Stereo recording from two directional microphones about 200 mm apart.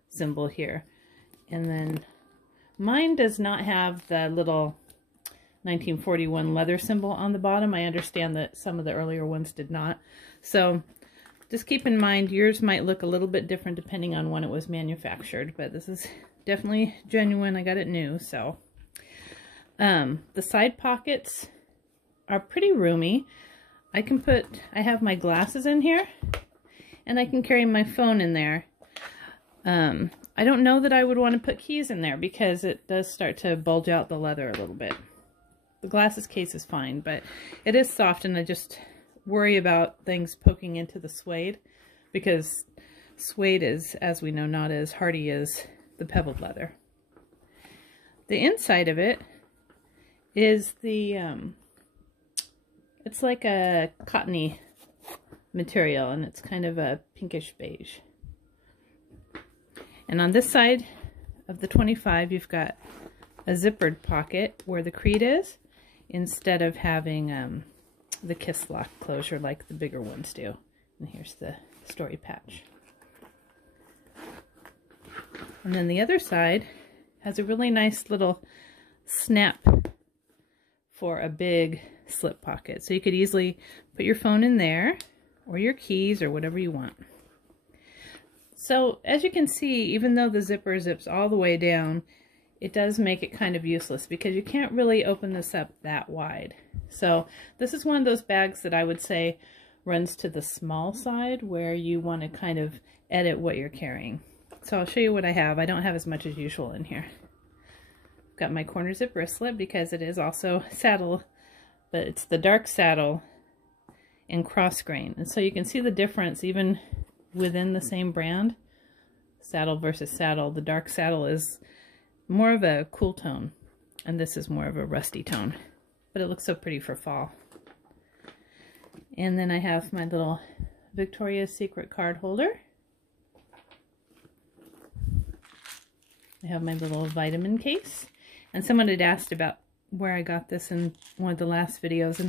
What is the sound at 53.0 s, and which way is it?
Speech, 40° left (ahead or behind).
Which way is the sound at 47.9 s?
50° left (ahead or behind).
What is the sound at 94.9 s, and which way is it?
Speech, 45° left (ahead or behind).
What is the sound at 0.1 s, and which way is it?
Speech, 40° left (ahead or behind).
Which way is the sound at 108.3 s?
40° left (ahead or behind).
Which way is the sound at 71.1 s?
35° left (ahead or behind).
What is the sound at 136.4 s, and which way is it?
A woman's voice, 40° left (ahead or behind).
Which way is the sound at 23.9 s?
50° left (ahead or behind).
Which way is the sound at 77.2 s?
40° left (ahead or behind).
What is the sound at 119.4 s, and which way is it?
A woman's voice, 35° left (ahead or behind).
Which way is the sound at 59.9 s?
50° left (ahead or behind).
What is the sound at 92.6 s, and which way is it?
Speech, 40° left (ahead or behind).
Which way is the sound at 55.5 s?
40° left (ahead or behind).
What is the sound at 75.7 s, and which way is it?
Speech, 50° left (ahead or behind).